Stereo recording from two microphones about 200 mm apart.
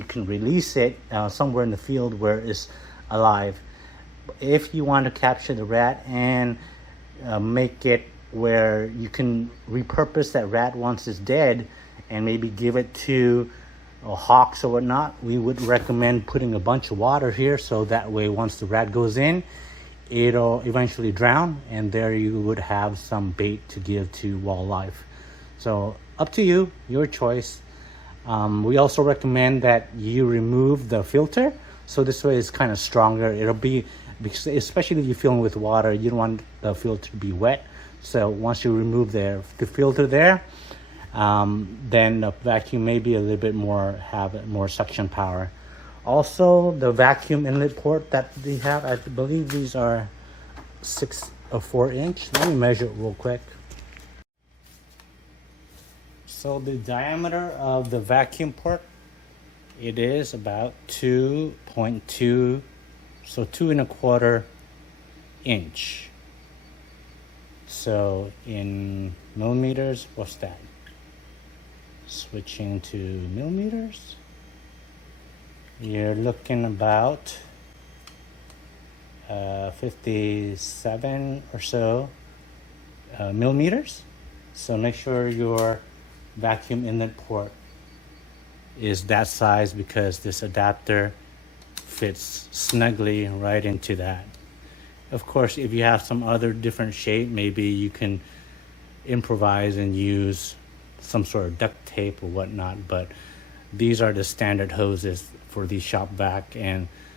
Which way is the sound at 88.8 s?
55° left (ahead or behind).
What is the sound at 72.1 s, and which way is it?
Speech, 40° left (ahead or behind).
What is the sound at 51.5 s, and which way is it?
Speech, 20° right (ahead or behind).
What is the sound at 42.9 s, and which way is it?
Speech, 25° right (ahead or behind).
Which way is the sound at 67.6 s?
40° left (ahead or behind).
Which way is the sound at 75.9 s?
40° left (ahead or behind).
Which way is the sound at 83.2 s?
45° left (ahead or behind).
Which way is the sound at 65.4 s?
45° left (ahead or behind).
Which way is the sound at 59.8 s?
50° left (ahead or behind).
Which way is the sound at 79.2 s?
40° left (ahead or behind).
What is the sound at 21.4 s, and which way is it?
Speech, 20° right (ahead or behind).